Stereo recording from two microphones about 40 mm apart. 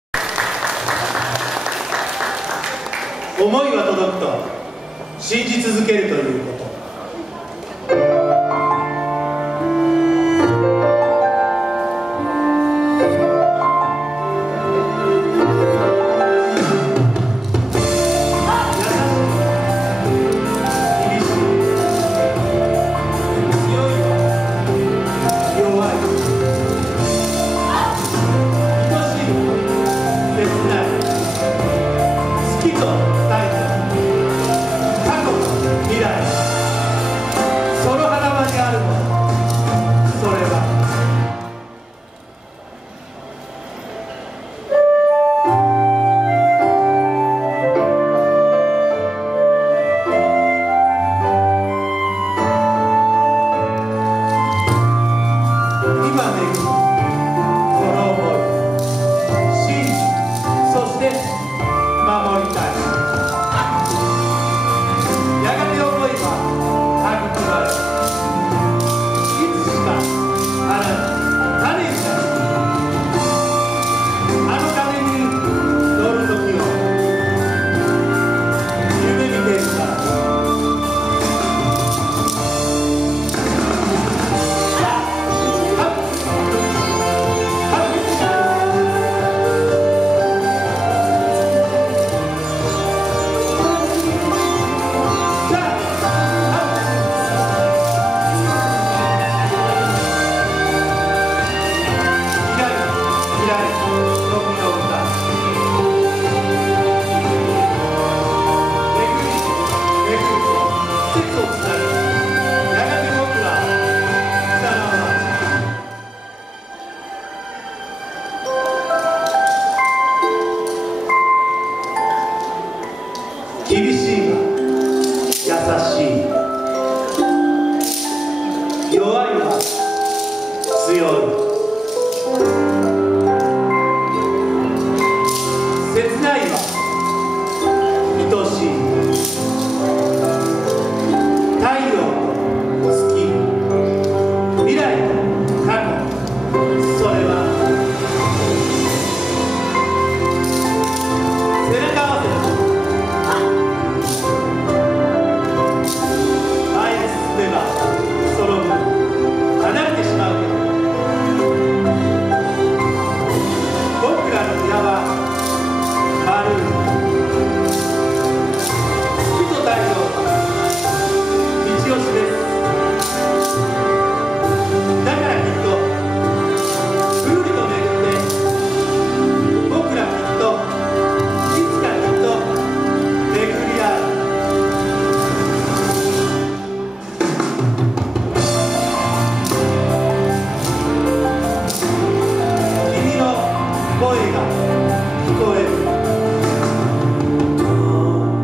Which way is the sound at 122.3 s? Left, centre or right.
Centre.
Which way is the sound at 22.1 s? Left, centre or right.
Centre.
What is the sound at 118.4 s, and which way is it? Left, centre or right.
Music, centre.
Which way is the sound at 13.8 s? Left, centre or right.
Centre.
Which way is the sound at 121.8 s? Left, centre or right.
Centre.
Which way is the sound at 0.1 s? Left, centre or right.
Centre.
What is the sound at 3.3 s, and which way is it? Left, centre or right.
A man's voice, centre.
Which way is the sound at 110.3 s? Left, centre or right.
Centre.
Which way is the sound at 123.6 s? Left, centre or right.
Centre.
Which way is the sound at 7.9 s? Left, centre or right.
Centre.